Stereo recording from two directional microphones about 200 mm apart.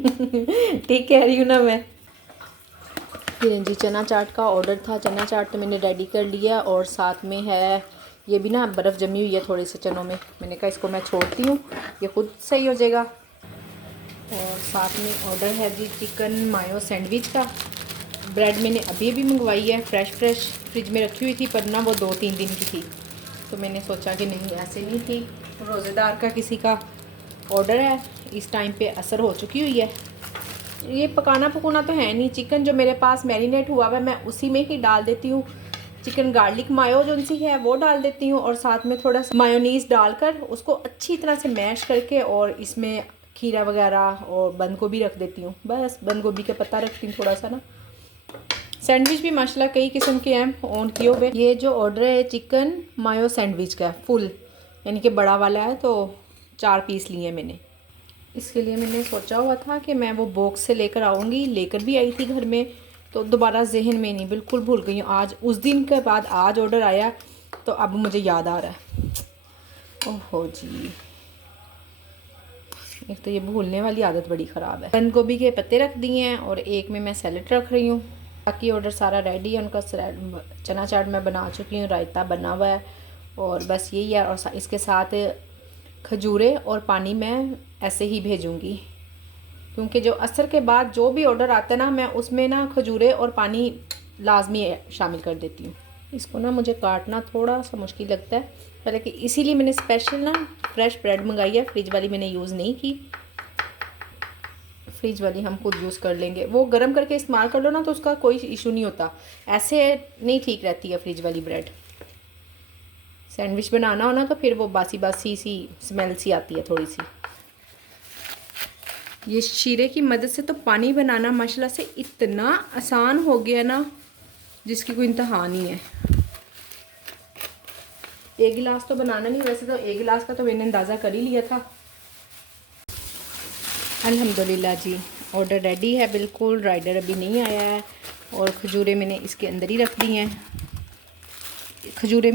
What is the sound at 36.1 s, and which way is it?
A woman's voice, 40° right (ahead or behind).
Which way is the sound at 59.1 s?
45° right (ahead or behind).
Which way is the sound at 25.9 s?
50° right (ahead or behind).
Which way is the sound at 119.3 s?
55° right (ahead or behind).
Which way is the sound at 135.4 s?
50° right (ahead or behind).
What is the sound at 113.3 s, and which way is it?
A woman's voice, 35° right (ahead or behind).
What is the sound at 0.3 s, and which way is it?
Speech, 30° right (ahead or behind).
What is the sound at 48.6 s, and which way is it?
A woman's voice, 30° right (ahead or behind).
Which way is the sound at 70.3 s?
35° right (ahead or behind).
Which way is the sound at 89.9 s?
35° right (ahead or behind).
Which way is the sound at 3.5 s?
15° right (ahead or behind).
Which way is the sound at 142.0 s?
45° right (ahead or behind).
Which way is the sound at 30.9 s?
40° right (ahead or behind).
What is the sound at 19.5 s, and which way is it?
Speech, 35° right (ahead or behind).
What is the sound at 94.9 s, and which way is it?
A woman's voice, 30° right (ahead or behind).